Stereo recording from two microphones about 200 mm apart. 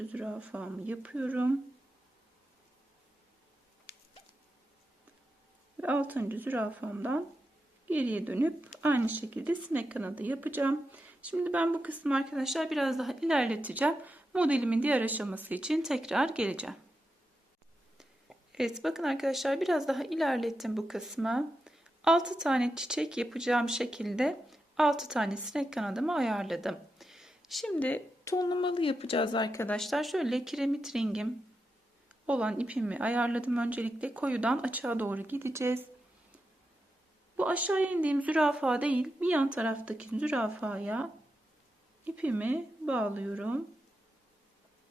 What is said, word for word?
zürafamı yapıyorum. Ve altıncı zürafamdan geriye dönüp aynı şekilde sinek kanadı yapacağım. Şimdi ben bu kısmı arkadaşlar biraz daha ilerleteceğim. Modelimin diğer aşaması için tekrar geleceğim. Evet, bakın arkadaşlar biraz daha ilerlettim bu kısmı. altı tane çiçek yapacağım şekilde altı tane sinek kanadımı ayarladım. Şimdi tonlamalı yapacağız arkadaşlar. Şöyle kiremit rengim olan ipimi ayarladım. Öncelikle koyudan açığa doğru gideceğiz. Bu aşağı indiğim zürafa değil, bir yan taraftaki zürafaya ipimi bağlıyorum.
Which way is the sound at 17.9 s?
5° right (ahead or behind).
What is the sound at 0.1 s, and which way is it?
Speech, 5° right (ahead or behind).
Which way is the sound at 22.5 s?
5° right (ahead or behind).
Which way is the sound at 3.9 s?
50° left (ahead or behind).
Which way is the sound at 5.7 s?
10° right (ahead or behind).